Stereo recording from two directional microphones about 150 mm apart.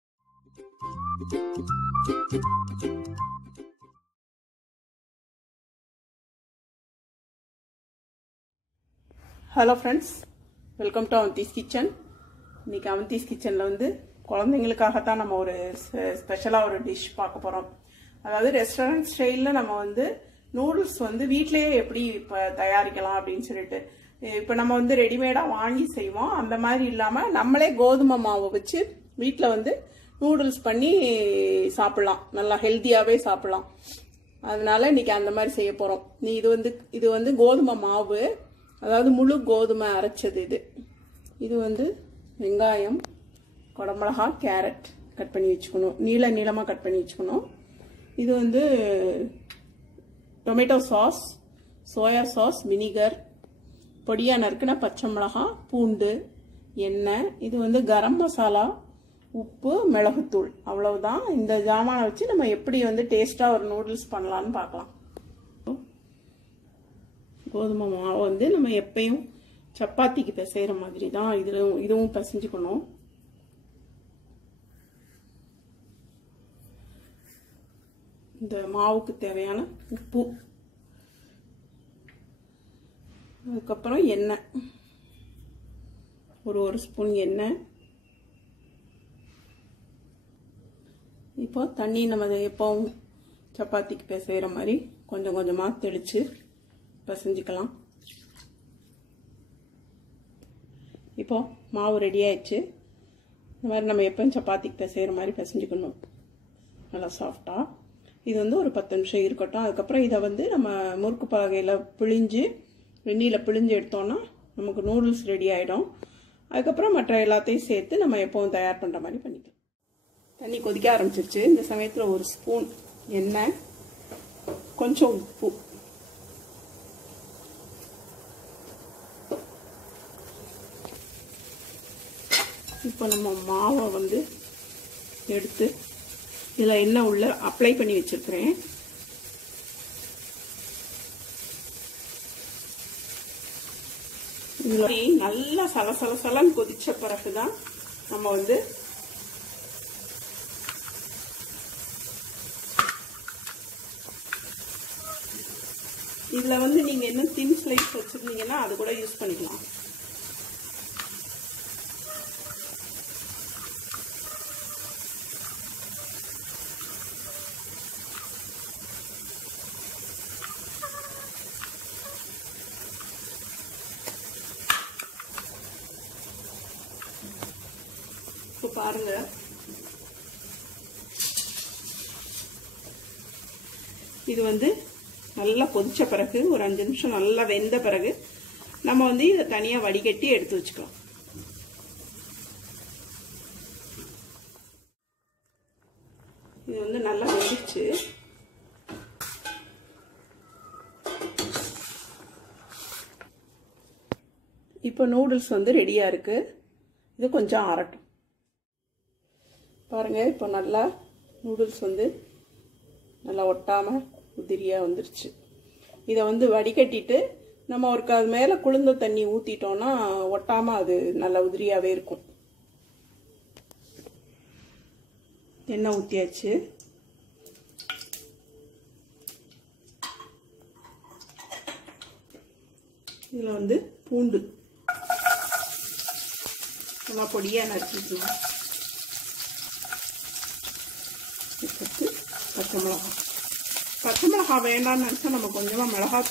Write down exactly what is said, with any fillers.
Hello friends, welcome to அவந்திஸ் kitchen. இன்னைக்கு அவந்திஸ் கிச்சனில் வந்து குழந்தைங்களுக்காகத்தான் நம்ம ஒரு ஸ்பெஷலாக ஒரு டிஷ் பார்க்க போகிறோம். அதாவது ரெஸ்டாரண்ட் ஸ்டைலில் நம்ம வந்து நூடுல்ஸ் வந்து வீட்டிலேயே எப்படி இப்போ தயாரிக்கலாம் அப்படின்னு சொல்லிட்டு, இப்போ நம்ம வந்து ரெடிமேடாக வாங்கி செய்வோம். அந்த மாதிரி இல்லாமல் நம்மளே கோதுமை மாவை வச்சு வீட்டில் வந்து நூடுல்ஸ் பண்ணி சாப்பிட்லாம், நல்லா ஹெல்த்தியாகவே சாப்பிட்லாம். அதனால இன்னைக்கு அந்த மாதிரி செய்ய போகிறோம். நீ இது வந்து இது வந்து கோதுமை மாவு, அதாவது முழு கோதுமை அரைச்சது. இது இது வந்து வெங்காயம், குடமிளகா, கேரட் கட் பண்ணி வச்சுக்கணும், நீள நீளமாக கட் பண்ணி வச்சுக்கணும். இது வந்து tomato sauce, soya sauce, vinegar, பொடியாக நறுக்குன பச்சை மிளகா, பூண்டு, எண்ணெய். இது வந்து கரம் மசாலா, உப்பு, மிளகுத்தூள். அவ்வளவுதான். இந்த ஜாமானை வச்சு நம்ம எப்படி வந்து டேஸ்ட்டாக ஒரு நூடுல்ஸ் பண்ணலான்னு பார்க்கலாம். கோதுமை மாவை வந்து நம்ம எப்பயும் சப்பாத்திக்கு பிசைகிற மாதிரி தான் இதுவும் இதுவும் பிசைஞ்சுக்கணும். இந்த மாவுக்கு தேவையான உப்பு, அதுக்கப்புறம் எண்ணெய், ஒரு ஒரு ஸ்பூன் எண்ணெய். இப்போ தண்ணி நம்ம எப்பவும் சப்பாத்திக்கு பிசைகிற மாதிரி கொஞ்சம் கொஞ்சமாக தெளித்து பிசைஞ்சிக்கலாம். இப்போ மாவு ரெடி ஆயிடுச்சு. இந்த மாதிரி நம்ம எப்பவும் சப்பாத்திக்கு பிசைகிற மாதிரி பிசைஞ்சிக்கணும், நல்லா சாஃப்டாக. இது வந்து ஒரு பத்து நிமிஷம் இருக்கட்டும். அதுக்கப்புறம் இதை வந்து நம்ம முறுக்கு பலகையில் பிழிஞ்சு வெந்நீரில் பிழிஞ்சு எடுத்தோன்னா நமக்கு நூடுல்ஸ் ரெடி ஆகிடும். அதுக்கப்புறம் மற்ற எல்லாத்தையும் சேர்த்து நம்ம எப்பவும் தயார் பண்ணுற மாதிரி பண்ணிக்கலாம். தண்ணி கொதிக்க ஆரம்பிச்சிருச்சு. இந்த சமயத்தில் ஒரு ஸ்பூன் எண்ணெய், கொஞ்சம் உப்பு, இப்போ நம்ம மாவை வந்து எடுத்து இதில் எண்ணெய் உள்ள அப்ளை பண்ணி வச்சிருக்கிறேன். இதில் நல்லா சலசலசலன்னு கொதிச்ச பிறகுதான் நம்ம வந்து இதில் வந்து நீங்கள் என்ன தின் ஸ்லைஸ் வச்சுருந்தீங்கன்னா அது கூட யூஸ் பண்ணிக்கலாம். இப்போ பாருங்க, இது வந்து நல்லா கொதிச்ச பிறகு ஒரு அஞ்சு நிமிஷம் நல்லா வெந்த பிறகு நம்ம வந்து இதை தனியாக வடிகட்டி எடுத்து வச்சுக்கலாம். இது வந்து நல்லா வெடிச்சு இப்போ நூடுல்ஸ் வந்து ரெடியா இருக்கு. இது கொஞ்சம் ஆறட்டும். பாருங்க, இப்போ நல்லா நூடுல்ஸ் வந்து நல்லா ஒட்டாம உதிரியா வந்துருச்சு. இதை வந்து வடிகட்டிட்டு நம்ம ஒரு அது மேல குளிர்ந்த தண்ணி ஊத்திட்டோம்னா ஒட்டாம அது நல்லா உதிரியாவே இருக்கும். எண்ணெய் ஊத்தியாச்சு. இதுல வந்து பூண்டு நல்லா பொடியா நறுக்கிக்கலாம். பச்சை மிளகாய், பச்சை மிளகாய் வேண்டாம்னு நினைச்சா நம்ம கொஞ்சமா மிளகாய்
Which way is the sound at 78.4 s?
40° left (ahead or behind).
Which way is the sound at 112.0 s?
45° left (ahead or behind).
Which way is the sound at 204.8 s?
30° right (ahead or behind).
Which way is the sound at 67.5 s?
45° left (ahead or behind).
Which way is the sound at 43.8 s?
25° right (ahead or behind).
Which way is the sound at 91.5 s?
35° left (ahead or behind).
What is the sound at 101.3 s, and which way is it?
A woman's voice, 40° left (ahead or behind).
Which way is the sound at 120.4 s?
45° right (ahead or behind).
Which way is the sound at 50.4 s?
45° right (ahead or behind).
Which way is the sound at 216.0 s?
35° right (ahead or behind).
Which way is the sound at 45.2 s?
25° right (ahead or behind).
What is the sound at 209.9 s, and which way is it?
Speech, 30° right (ahead or behind).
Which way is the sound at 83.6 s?
40° left (ahead or behind).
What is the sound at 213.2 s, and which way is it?
Speech, 30° right (ahead or behind).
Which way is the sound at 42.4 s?
35° right (ahead or behind).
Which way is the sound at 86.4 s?
45° left (ahead or behind).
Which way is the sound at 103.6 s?
40° left (ahead or behind).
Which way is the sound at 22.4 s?
15° right (ahead or behind).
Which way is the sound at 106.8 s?
40° left (ahead or behind).